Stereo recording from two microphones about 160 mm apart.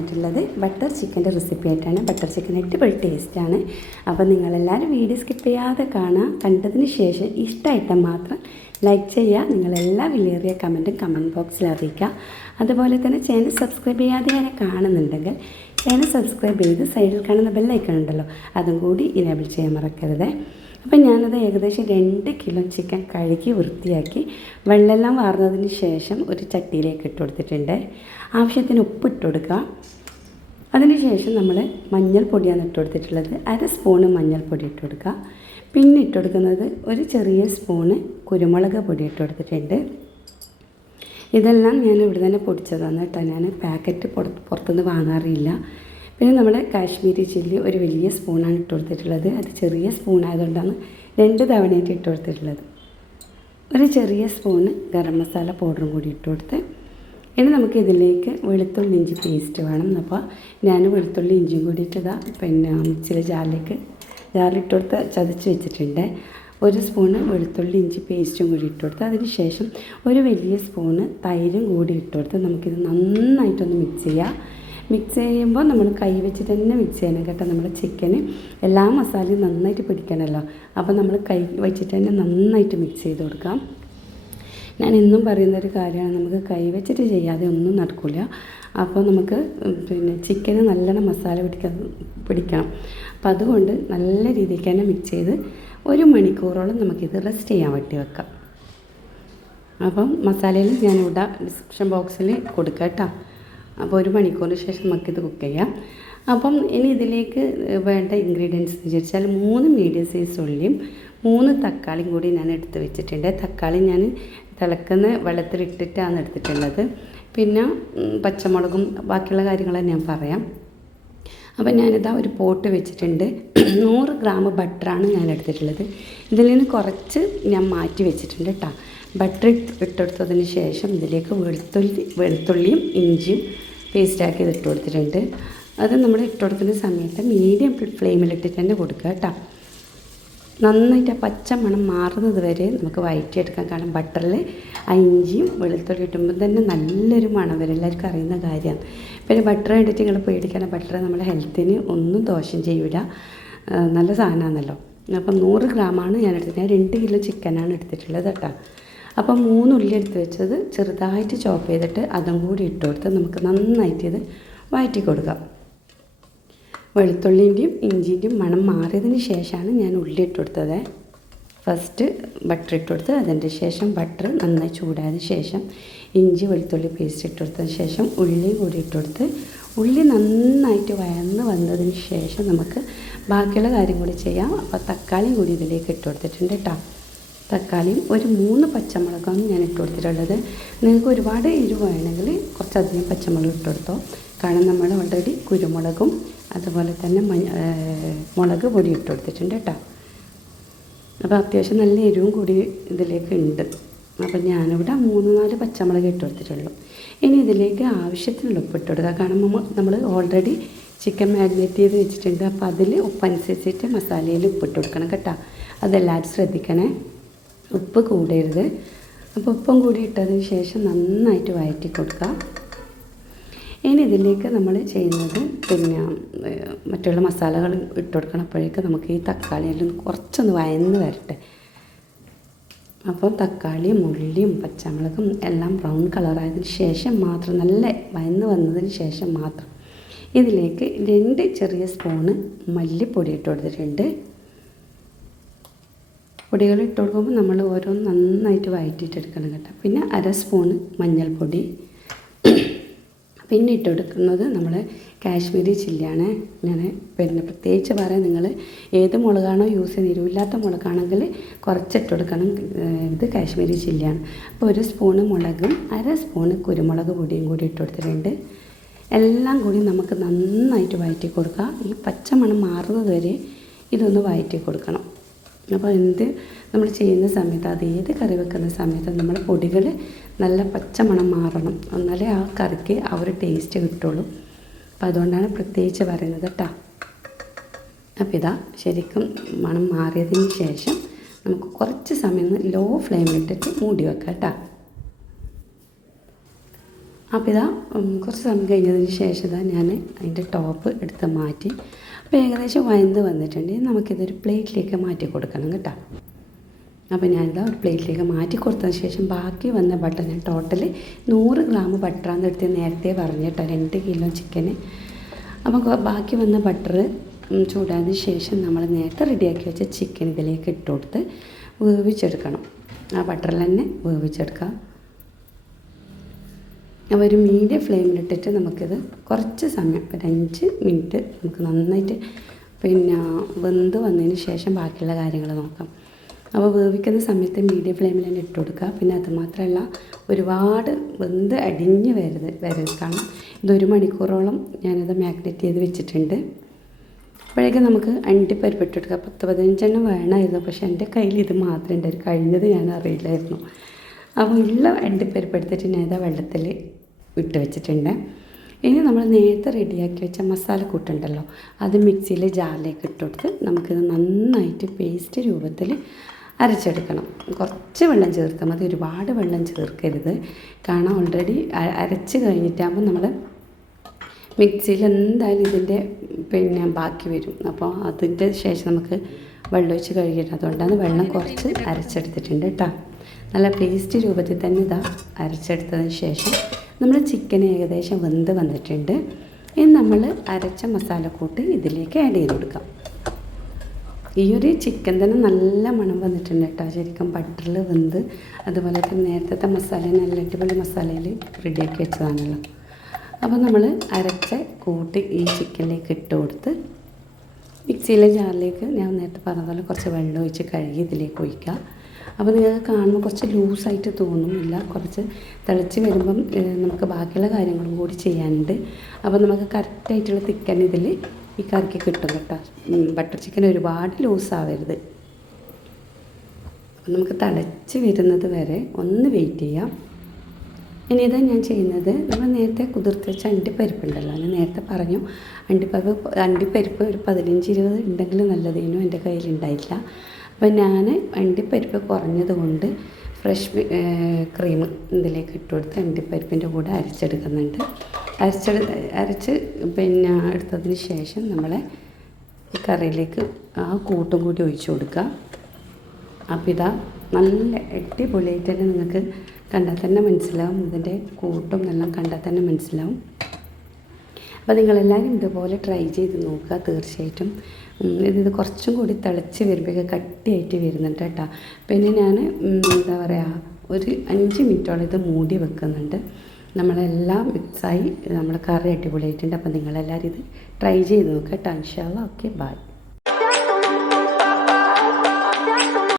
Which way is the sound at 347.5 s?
Centre (ahead or behind).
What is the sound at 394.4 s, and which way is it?
A woman's voice, centre (ahead or behind).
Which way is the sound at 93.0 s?
10° left (ahead or behind).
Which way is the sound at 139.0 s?
5° left (ahead or behind).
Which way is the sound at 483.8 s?
Centre (ahead or behind).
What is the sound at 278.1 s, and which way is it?
Speech, 5° left (ahead or behind).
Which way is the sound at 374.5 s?
Centre (ahead or behind).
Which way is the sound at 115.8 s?
10° left (ahead or behind).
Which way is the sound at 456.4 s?
Centre (ahead or behind).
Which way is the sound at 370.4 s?
Centre (ahead or behind).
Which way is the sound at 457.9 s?
15° left (ahead or behind).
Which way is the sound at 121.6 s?
5° left (ahead or behind).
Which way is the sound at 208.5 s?
Centre (ahead or behind).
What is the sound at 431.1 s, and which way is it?
A woman's voice, centre (ahead or behind).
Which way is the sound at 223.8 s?
5° left (ahead or behind).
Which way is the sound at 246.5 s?
5° left (ahead or behind).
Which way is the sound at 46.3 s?
10° left (ahead or behind).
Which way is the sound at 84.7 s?
10° left (ahead or behind).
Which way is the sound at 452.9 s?
Centre (ahead or behind).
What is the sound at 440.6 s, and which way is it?
Speech, centre (ahead or behind).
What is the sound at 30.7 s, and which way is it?
A woman's voice, 10° left (ahead or behind).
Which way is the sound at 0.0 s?
15° left (ahead or behind).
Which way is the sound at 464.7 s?
10° left (ahead or behind).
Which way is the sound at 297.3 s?
5° left (ahead or behind).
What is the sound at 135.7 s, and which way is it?
Speech, 5° left (ahead or behind).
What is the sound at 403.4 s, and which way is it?
A woman's voice, centre (ahead or behind).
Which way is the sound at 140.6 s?
Centre (ahead or behind).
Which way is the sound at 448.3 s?
Centre (ahead or behind).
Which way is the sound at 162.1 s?
5° left (ahead or behind).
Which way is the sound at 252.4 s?
Centre (ahead or behind).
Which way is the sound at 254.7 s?
5° left (ahead or behind).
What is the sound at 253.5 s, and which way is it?
A woman's voice, 5° left (ahead or behind).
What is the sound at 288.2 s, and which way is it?
Speech, 5° left (ahead or behind).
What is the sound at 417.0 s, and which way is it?
A woman's voice, centre (ahead or behind).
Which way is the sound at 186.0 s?
5° left (ahead or behind).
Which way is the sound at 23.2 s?
10° left (ahead or behind).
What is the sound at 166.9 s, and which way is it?
A woman's voice, 5° left (ahead or behind).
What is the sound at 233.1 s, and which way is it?
A woman's voice, 5° left (ahead or behind).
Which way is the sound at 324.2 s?
Centre (ahead or behind).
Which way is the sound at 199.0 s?
5° left (ahead or behind).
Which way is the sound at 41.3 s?
10° left (ahead or behind).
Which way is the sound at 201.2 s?
5° left (ahead or behind).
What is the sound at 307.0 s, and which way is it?
A woman's voice, centre (ahead or behind).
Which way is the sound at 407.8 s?
Centre (ahead or behind).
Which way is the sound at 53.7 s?
10° left (ahead or behind).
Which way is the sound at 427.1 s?
5° left (ahead or behind).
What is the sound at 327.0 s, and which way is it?
A woman's voice, centre (ahead or behind).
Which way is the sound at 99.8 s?
5° left (ahead or behind).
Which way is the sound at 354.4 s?
5° left (ahead or behind).